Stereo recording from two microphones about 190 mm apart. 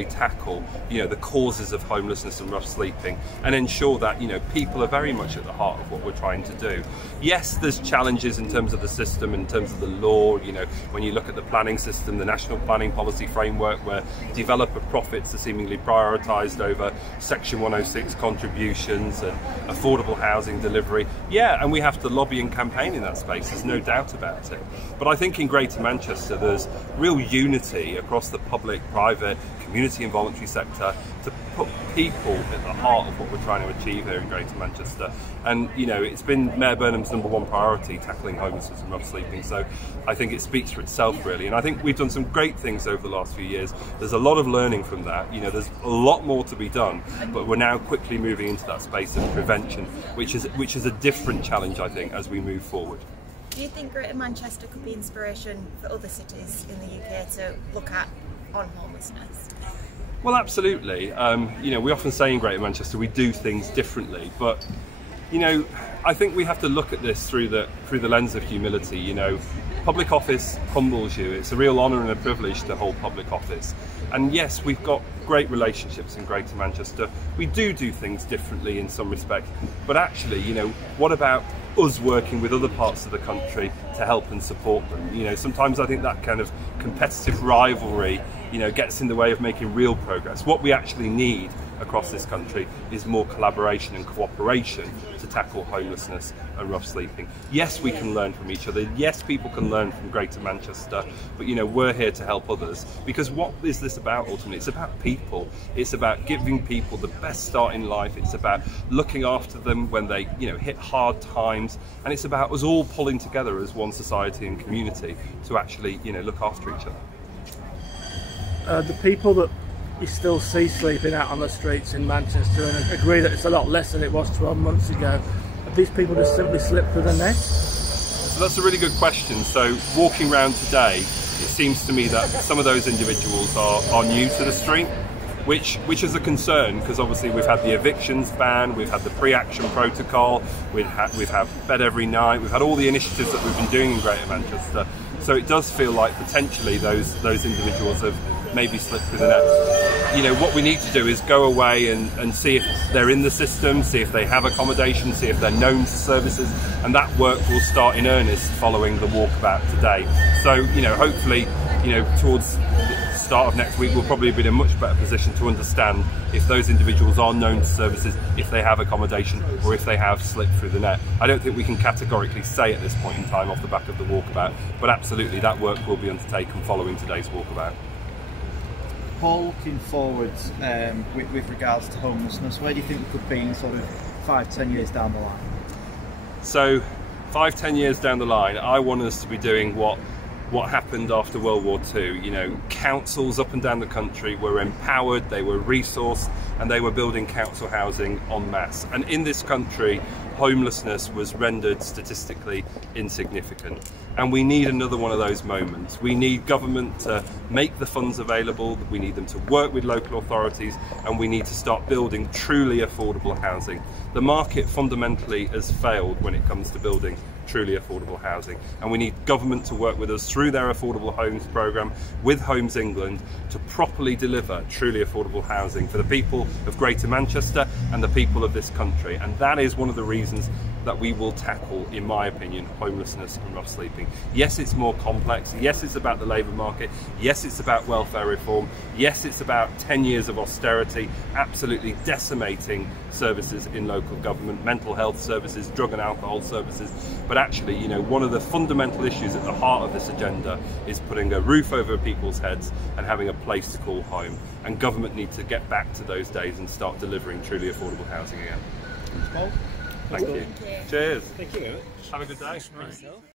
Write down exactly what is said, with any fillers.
tackle, you know, the causes of homelessness and rough sleeping, and ensure that, you know, people are very much at the heart of what we're trying to do. Yes, there's challenges in terms of the system, in terms of the law. You know, when you look at the planning system, the National Planning Policy Framework, where developer profits are seemingly prioritised over Section one oh six contributions and affordable housing delivery. Yeah, and we have to lobby and campaign in that space, there's no doubt about it. But I think in Greater Manchester there's real unity across the public, private, community and voluntary sector to put people at the heart of what we're trying to achieve here in Greater Manchester. And, you know, it's been Mayor Burnham's number one priority, tackling homelessness and rough sleeping. So I think it speaks for itself, really. And I think we've done some great things over the last few years. There's a lot of learning from that. You know, there's a lot more to be done, but we're now quickly moving into that space of prevention, which is, which is a different challenge, I think, as we move forward. Do you think Greater Manchester could be inspiration for other cities in the U K to look at on homelessness? Well, absolutely. Um, you know, we often say in Greater Manchester we do things differently, but you know, I think we have to look at this through the through the lens of humility. You know, public office humbles you. It's a real honour and a privilege to hold public office. And yes, we've got great relationships in Greater Manchester. We do do things differently in some respects, but actually, you know, what about us working with other parts of the country to help and support them? You know, sometimes I think that kind of competitive rivalry, you know, gets in the way of making real progress. What we actually need across this country is more collaboration and cooperation to tackle homelessness and rough sleeping. Yes, we can learn from each other. Yes, people can learn from Greater Manchester, but you know, we're here to help others, because what is this about ultimately? It's about people. It's about giving people the best start in life. It's about looking after them when they, you know, hit hard times, and it's about us all pulling together as one society and community to actually, you know, look after each other. Uh, the people that you still see sleeping out on the streets in Manchester, and agree that it's a lot less than it was twelve months ago, have these people just simply slipped through the net? So that's a really good question. So walking around today, it seems to me that some of those individuals are, are new to the street, which which is a concern, because obviously we've had the evictions ban, we've had the pre-action protocol, we've had, we've had bed every night, we've had all the initiatives that we've been doing in Greater Manchester. So it does feel like potentially those those individuals have maybe slipped through the net. You know, what we need to do is go away and, and see if they're in the system, see if they have accommodation, see if they're known to services, and that work will start in earnest following the walkabout today. So, you know, hopefully, you know, towards the start of next week, we'll probably be in a much better position to understand if those individuals are known to services, if they have accommodation, or if they have slipped through the net. I don't think we can categorically say at this point in time off the back of the walkabout, but absolutely that work will be undertaken following today's walkabout. Paul, looking forward um, with, with regards to homelessness, where do you think we could be in sort of five, ten years down the line? So, five, ten years down the line, I want us to be doing what what happened after World War Two. You know, councils up and down the country were empowered, they were resourced, and they were building council housing en masse. And in this country, homelessness was rendered statistically insignificant. And we need another one of those moments. We need government to make the funds available, we need them to work with local authorities, and we need to start building truly affordable housing. The market fundamentally has failed when it comes to building truly affordable housing, and we need government to work with us through their Affordable Homes programme with Homes England to properly deliver truly affordable housing for the people of Greater Manchester and the people of this country. And that is one of the reasons that we will tackle, in my opinion, homelessness and rough sleeping. Yes, it's more complex. Yes, it's about the labour market. Yes, it's about welfare reform. Yes, it's about ten years of austerity, absolutely decimating services in local government, mental health services, drug and alcohol services. But actually, you know, one of the fundamental issues at the heart of this agenda is putting a roof over people's heads and having a place to call home. And government needs to get back to those days and start delivering truly affordable housing again. Thank you. Thank you. Cheers. Thank you. Have a good day.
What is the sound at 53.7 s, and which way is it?
Speech, 70° right (ahead or behind).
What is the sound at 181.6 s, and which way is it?
Speech, 70° left (ahead or behind).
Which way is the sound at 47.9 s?
10° left (ahead or behind).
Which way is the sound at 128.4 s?
10° left (ahead or behind).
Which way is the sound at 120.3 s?
10° left (ahead or behind).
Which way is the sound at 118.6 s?
15° left (ahead or behind).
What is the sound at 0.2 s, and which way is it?
Speech, centre (ahead or behind).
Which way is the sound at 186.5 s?
5° left (ahead or behind).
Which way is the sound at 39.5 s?
10° left (ahead or behind).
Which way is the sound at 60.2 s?
5° left (ahead or behind).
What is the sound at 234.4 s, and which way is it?
Speech, 5° left (ahead or behind).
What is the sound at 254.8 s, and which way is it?
Speech, 5° left (ahead or behind).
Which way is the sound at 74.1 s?
5° left (ahead or behind).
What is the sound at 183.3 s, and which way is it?
Speech, 80° left.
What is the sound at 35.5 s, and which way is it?
Speech, 10° left (ahead or behind).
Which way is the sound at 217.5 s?
5° left (ahead or behind).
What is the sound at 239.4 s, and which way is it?
Speech, 5° left (ahead or behind).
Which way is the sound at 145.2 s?
5° left (ahead or behind).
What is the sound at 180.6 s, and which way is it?
Speech, 55° left (ahead or behind).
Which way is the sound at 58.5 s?
75° right (ahead or behind).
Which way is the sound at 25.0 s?
5° left (ahead or behind).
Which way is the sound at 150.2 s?
5° left (ahead or behind).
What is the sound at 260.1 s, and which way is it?
Speech, 5° left (ahead or behind).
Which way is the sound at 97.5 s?
5° left (ahead or behind).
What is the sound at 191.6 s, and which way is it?
Speech, 5° left (ahead or behind).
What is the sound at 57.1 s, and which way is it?
Speech, 75° right (ahead or behind).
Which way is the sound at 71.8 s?
5° left (ahead or behind).